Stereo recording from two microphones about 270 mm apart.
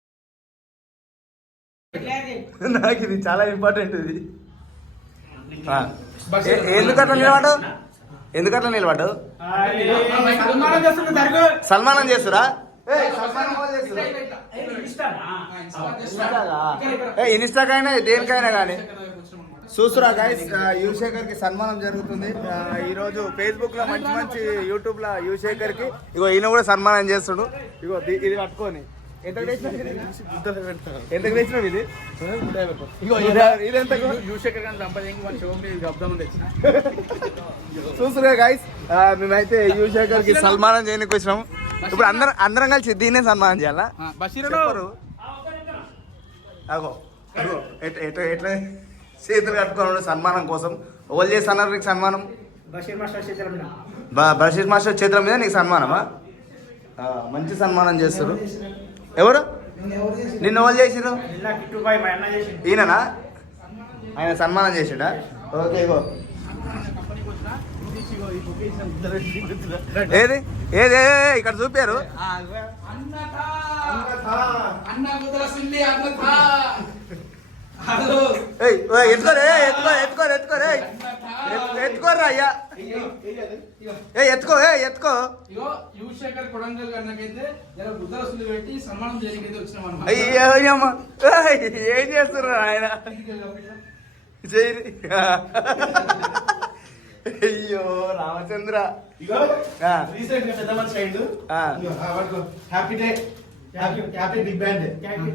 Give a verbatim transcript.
నాకు ఇది చాలా ఇంపార్టెంట్. ఇది ఎందుకట్లా నిలబడ్డావు? ఎందుకట్లా నిలబడ్డావు? సన్మానం చేస్తురా? ఇన్స్టాకైనా దేనికైనా కానీ చూస్తురా గైస్, యువశేఖర్ కి సన్మానం జరుగుతుంది ఈ రోజు. ఫేస్బుక్ లో మంచి మంచి యూట్యూబ్ లో యువశేఖర్ కి ఇగో ఈయన కూడా సన్మానం చేస్తుడు. ఇగో ఇది పట్టుకొని ఎంత ఎంత తెచ్చినావు? ఇది ఇదెంత? యువశేఖర్ గారిని సంపాదించి మన షో మీద గబ్దం తెచ్చిన. చూస్తురా గైస్, మేమైతే యువశేఖర్ కి సన్మానం చేయడానికి వచ్చినాము. ఇప్పుడు అందరం అందరం కలిసి దీన్నే సన్మానం చేయాలా? అగో అగో ఎట్లా ఎట్లా చేతులు కట్టుకోవాలి సన్మానం కోసం. ఎవరు చేస్తున్నారు నీకు సన్మానం? బషీర్ మాస్టర్ చేతుల మీద. బషీర్ మాస్టర్ చేతుల మీద నీకు సన్మానమా? మంచి సన్మానం చేస్తారు. ఎవరు నిన్న ఎవరు చేసిరు? ఈయననా? ఆయన సన్మానం చేసాడా? ఓకే. ఇగో ఏది ఏది ఇక్కడ చూపారు. ఎత్తుకోరే ఎత్తుకో ఎత్తుకోరు ఎత్తుకోరే ఎత్తుకోరా అయ్యా. ఏ ఎత్తుకో ఏ ఎత్తుకో. యువశేఖర్ కొడంగల్ గారికైతే బుద్ధరసులు పెట్టి సన్మానం చేయడానికి వచ్చినాం. అయ్యమ్మ ఏం చేస్తున్నారు ఆయన? అయ్యో Ramachandra. Happy day, happy big band.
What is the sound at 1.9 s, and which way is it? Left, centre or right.
A man's voice, centre.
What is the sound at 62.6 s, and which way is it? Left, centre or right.
A man's voice, centre.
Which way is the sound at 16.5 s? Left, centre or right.
Centre.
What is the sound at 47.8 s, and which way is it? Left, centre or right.
A man's voice, centre.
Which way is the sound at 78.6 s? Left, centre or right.
Centre.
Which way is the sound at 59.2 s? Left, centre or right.
Centre.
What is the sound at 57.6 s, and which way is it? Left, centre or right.
Speech, left.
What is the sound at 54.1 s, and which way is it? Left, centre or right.
A man's voice, centre.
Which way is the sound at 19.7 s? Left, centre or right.
Left.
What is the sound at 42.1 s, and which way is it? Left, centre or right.
A man's voice, centre.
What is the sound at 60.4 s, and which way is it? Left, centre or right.
A man's voice, centre.